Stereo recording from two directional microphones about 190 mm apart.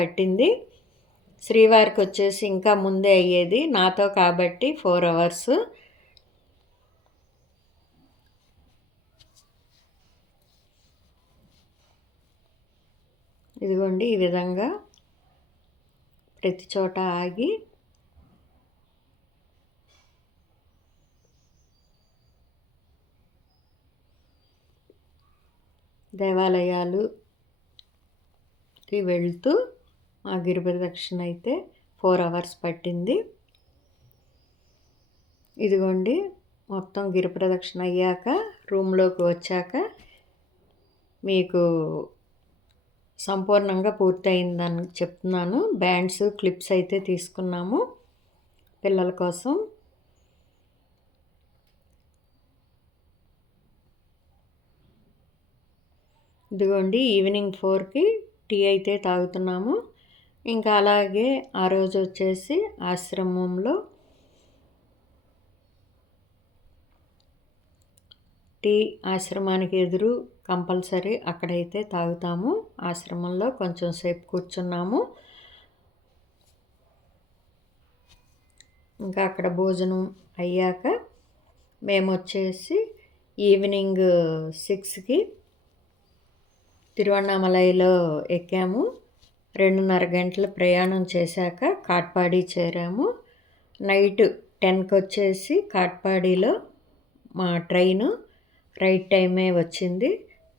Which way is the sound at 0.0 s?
35° left (ahead or behind).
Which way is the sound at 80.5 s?
35° left (ahead or behind).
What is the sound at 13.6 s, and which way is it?
A woman's voice, 35° left (ahead or behind).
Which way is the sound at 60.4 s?
35° left (ahead or behind).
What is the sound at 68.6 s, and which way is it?
Speech, 35° left (ahead or behind).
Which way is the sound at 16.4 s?
30° left (ahead or behind).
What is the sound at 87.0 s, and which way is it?
Speech, 35° left (ahead or behind).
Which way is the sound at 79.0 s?
35° left (ahead or behind).